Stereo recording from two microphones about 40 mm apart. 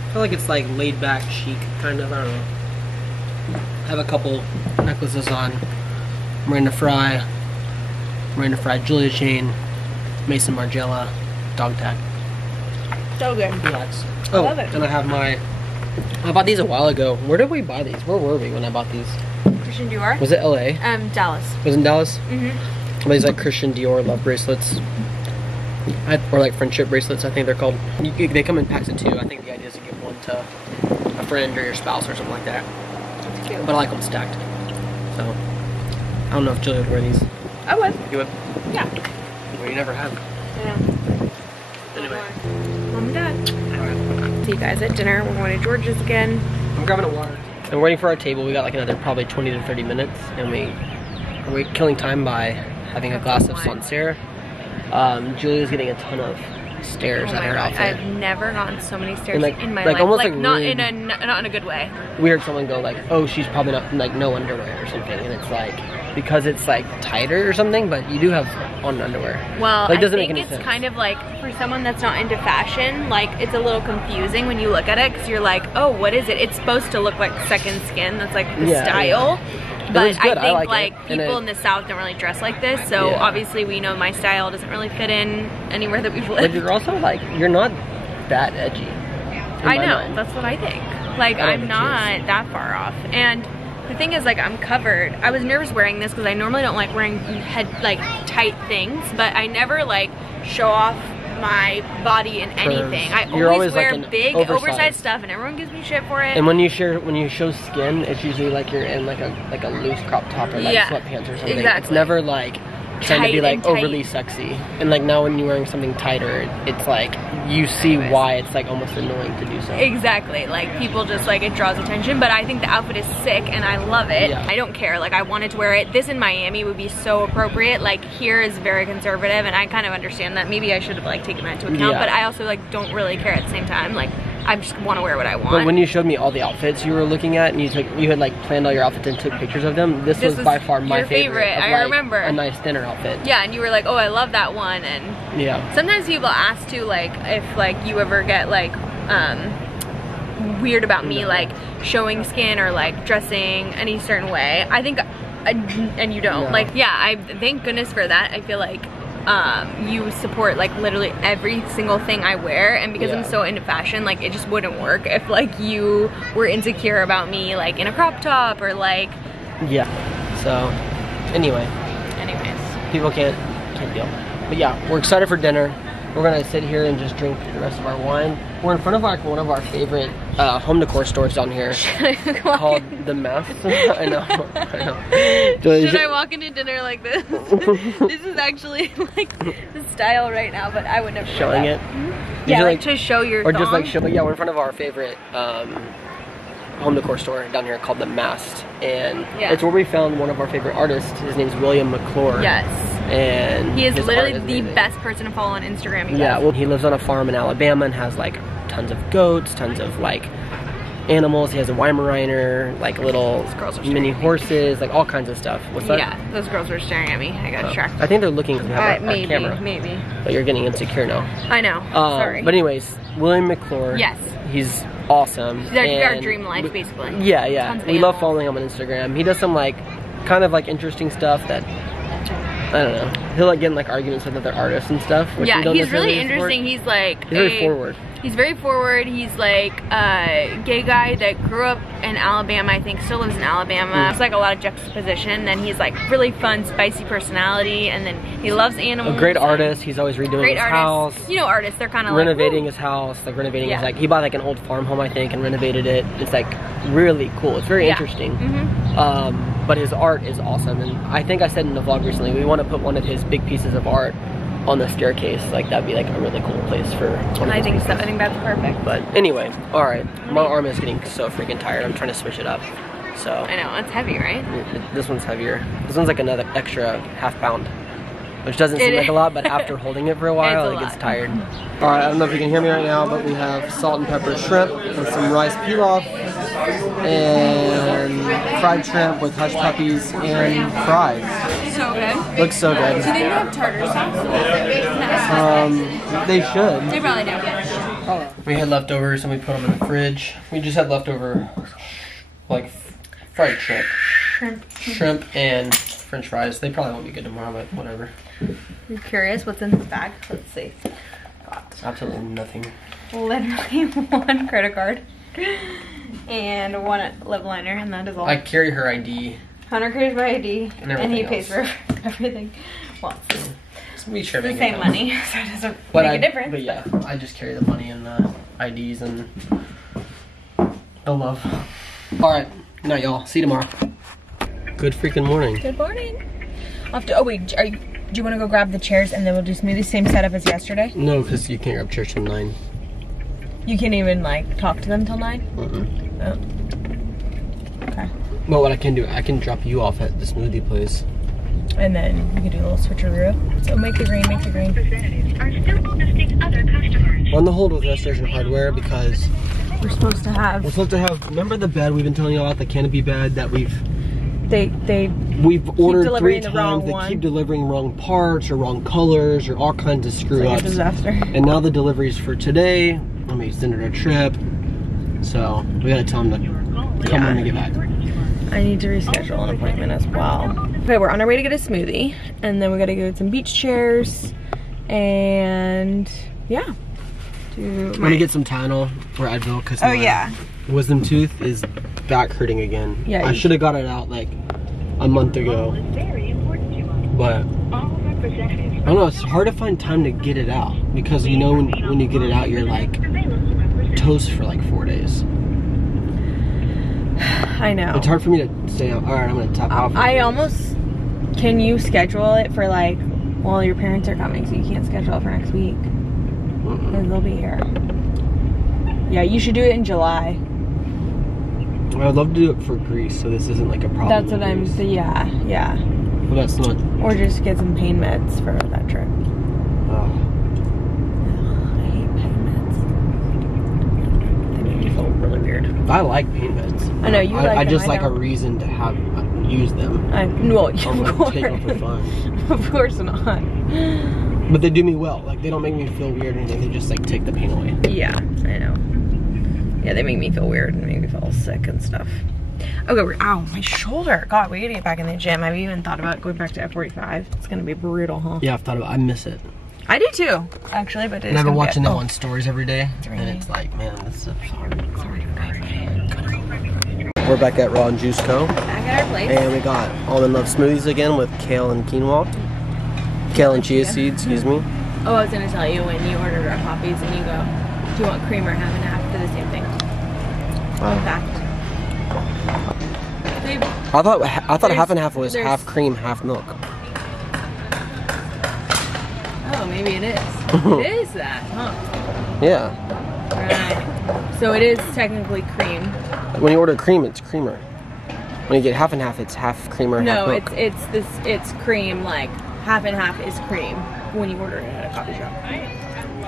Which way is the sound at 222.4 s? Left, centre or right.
Centre.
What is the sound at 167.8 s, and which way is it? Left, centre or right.
Speech, centre.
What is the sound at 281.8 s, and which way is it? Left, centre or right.
Speech, centre.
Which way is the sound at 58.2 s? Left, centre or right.
Centre.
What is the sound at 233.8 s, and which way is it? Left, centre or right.
Speech, centre.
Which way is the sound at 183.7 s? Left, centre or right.
Right.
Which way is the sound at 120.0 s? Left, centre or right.
Centre.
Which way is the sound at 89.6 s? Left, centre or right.
Centre.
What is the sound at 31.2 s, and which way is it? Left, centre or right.
Speech, centre.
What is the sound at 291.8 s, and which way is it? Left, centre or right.
Chatter, centre.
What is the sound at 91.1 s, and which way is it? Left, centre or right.
Speech, centre.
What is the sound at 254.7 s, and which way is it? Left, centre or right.
Speech, centre.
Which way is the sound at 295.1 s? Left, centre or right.
Centre.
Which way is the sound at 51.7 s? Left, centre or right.
Left.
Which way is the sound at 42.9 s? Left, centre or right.
Centre.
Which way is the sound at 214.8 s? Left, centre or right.
Centre.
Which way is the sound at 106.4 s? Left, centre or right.
Centre.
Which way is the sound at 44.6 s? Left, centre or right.
Centre.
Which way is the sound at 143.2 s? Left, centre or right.
Centre.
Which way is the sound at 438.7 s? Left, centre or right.
Centre.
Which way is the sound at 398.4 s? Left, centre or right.
Centre.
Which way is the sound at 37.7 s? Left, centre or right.
Centre.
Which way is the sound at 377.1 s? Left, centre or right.
Centre.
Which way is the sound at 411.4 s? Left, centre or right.
Centre.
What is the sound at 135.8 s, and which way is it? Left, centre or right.
Speech, centre.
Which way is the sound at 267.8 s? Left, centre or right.
Centre.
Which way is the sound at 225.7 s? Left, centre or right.
Centre.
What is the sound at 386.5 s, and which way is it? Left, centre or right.
Speech, left.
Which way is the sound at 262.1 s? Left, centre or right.
Left.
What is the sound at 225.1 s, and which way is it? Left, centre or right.
Speech, left.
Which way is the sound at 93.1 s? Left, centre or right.
Right.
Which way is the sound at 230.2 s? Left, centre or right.
Centre.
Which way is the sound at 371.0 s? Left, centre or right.
Centre.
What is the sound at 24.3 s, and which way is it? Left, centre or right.
Speech, centre.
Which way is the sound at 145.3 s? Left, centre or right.
Centre.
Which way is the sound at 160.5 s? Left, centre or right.
Centre.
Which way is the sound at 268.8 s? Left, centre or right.
Left.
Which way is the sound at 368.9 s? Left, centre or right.
Centre.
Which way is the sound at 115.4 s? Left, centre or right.
Centre.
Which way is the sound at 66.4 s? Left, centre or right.
Left.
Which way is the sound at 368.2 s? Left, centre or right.
Right.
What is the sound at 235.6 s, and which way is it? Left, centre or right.
Speech, centre.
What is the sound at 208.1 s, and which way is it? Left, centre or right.
Speech, centre.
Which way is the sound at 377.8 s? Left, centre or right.
Centre.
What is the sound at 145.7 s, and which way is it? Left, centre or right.
A woman's voice, centre.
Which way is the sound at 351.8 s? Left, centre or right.
Centre.